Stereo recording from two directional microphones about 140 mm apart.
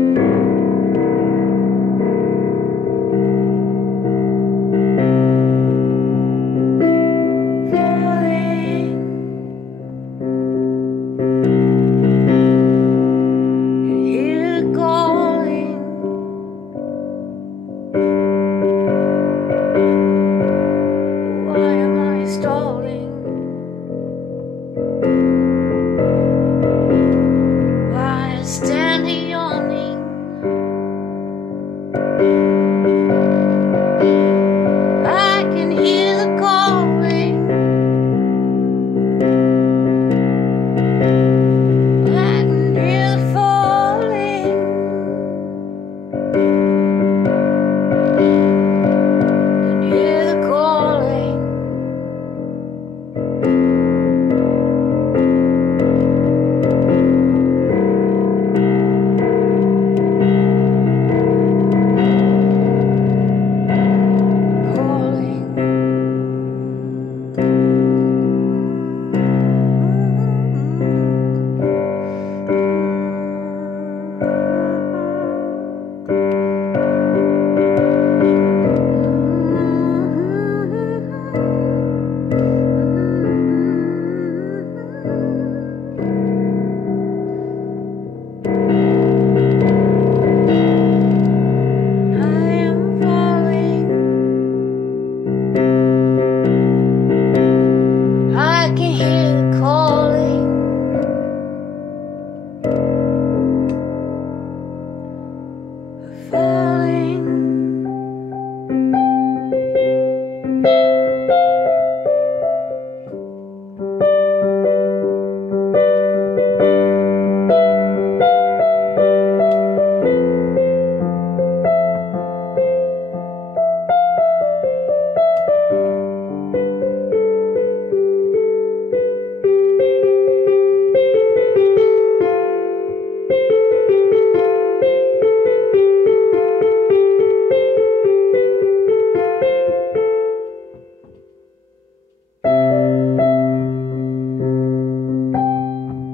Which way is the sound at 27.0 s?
20° left (ahead or behind).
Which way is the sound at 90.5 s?
30° left (ahead or behind).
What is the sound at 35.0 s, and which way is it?
Music, centre (ahead or behind).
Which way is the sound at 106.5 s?
Centre (ahead or behind).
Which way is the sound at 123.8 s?
20° left (ahead or behind).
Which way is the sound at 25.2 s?
20° left (ahead or behind).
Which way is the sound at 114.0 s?
15° left (ahead or behind).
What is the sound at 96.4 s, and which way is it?
Keyboard, 25° left (ahead or behind).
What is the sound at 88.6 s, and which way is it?
Music, 25° left (ahead or behind).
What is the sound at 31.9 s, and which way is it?
Music, 30° left (ahead or behind).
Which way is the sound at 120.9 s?
30° left (ahead or behind).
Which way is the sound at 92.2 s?
Centre (ahead or behind).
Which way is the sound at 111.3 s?
20° left (ahead or behind).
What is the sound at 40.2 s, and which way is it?
Music, 25° left (ahead or behind).